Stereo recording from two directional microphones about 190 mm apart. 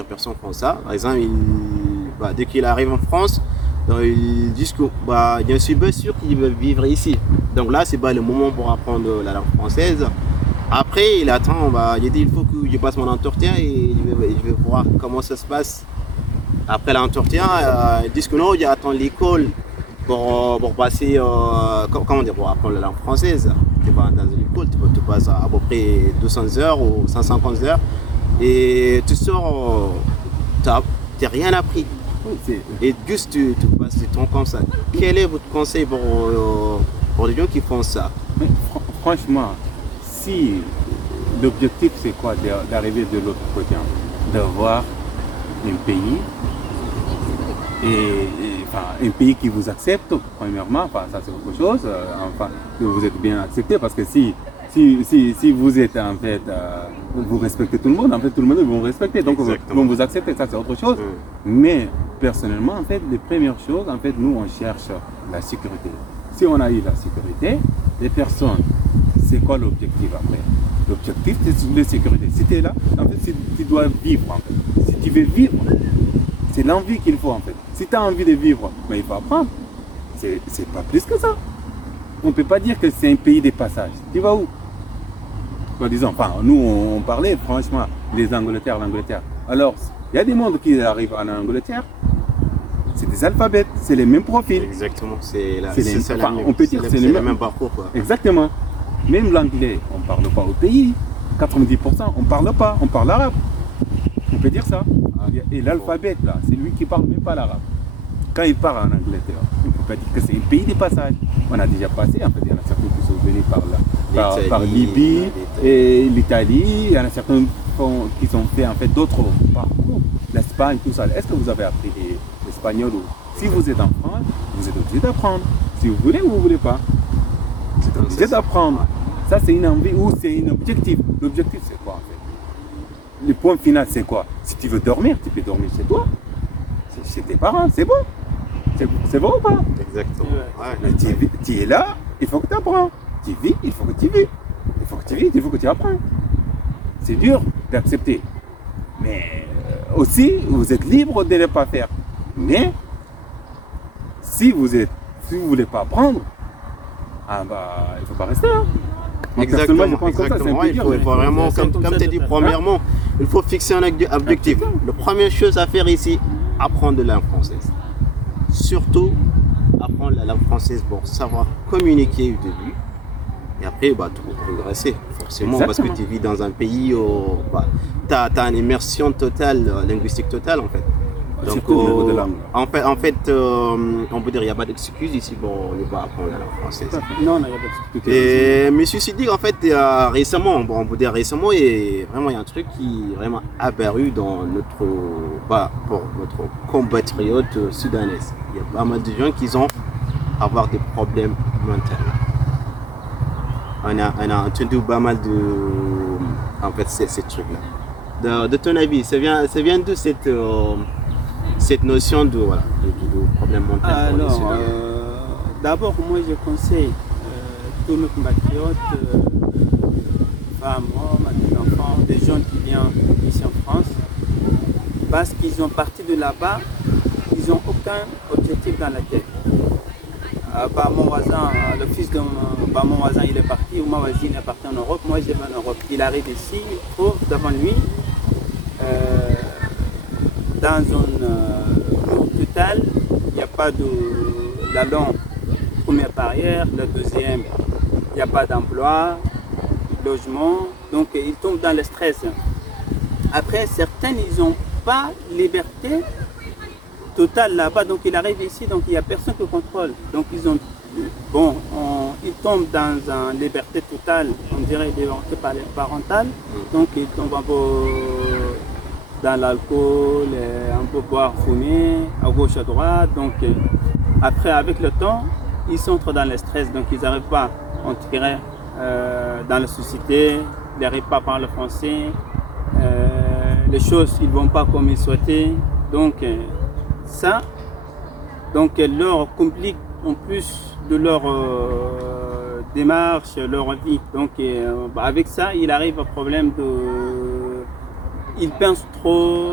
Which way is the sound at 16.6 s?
Centre (ahead or behind).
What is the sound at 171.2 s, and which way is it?
Speech, centre (ahead or behind).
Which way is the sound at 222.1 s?
15° right (ahead or behind).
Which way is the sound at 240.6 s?
15° right (ahead or behind).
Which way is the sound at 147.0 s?
15° left (ahead or behind).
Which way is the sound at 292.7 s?
15° right (ahead or behind).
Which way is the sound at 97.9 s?
15° left (ahead or behind).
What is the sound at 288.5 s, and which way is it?
Speech, 15° right (ahead or behind).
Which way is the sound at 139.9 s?
Centre (ahead or behind).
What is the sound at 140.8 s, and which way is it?
Speech, 15° left (ahead or behind).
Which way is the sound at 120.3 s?
15° left (ahead or behind).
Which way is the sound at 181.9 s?
15° left (ahead or behind).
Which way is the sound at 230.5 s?
15° right (ahead or behind).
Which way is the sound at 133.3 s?
10° left (ahead or behind).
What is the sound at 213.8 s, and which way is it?
Speech, 15° right (ahead or behind).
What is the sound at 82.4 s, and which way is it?
Speech, 10° left (ahead or behind).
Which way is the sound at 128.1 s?
15° left (ahead or behind).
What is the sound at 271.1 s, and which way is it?
Speech, 15° right (ahead or behind).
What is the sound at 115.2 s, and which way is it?
Speech, 10° left (ahead or behind).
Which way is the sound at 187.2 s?
15° right (ahead or behind).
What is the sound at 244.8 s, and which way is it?
Speech, 15° right (ahead or behind).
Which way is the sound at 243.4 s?
15° right (ahead or behind).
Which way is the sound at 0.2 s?
Centre (ahead or behind).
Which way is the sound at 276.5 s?
15° right (ahead or behind).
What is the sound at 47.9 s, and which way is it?
Speech, 15° left (ahead or behind).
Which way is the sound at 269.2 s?
15° right (ahead or behind).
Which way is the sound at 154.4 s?
15° left (ahead or behind).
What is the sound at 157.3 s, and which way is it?
Speech, 15° left (ahead or behind).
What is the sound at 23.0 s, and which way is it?
Speech, centre (ahead or behind).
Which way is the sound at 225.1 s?
15° right (ahead or behind).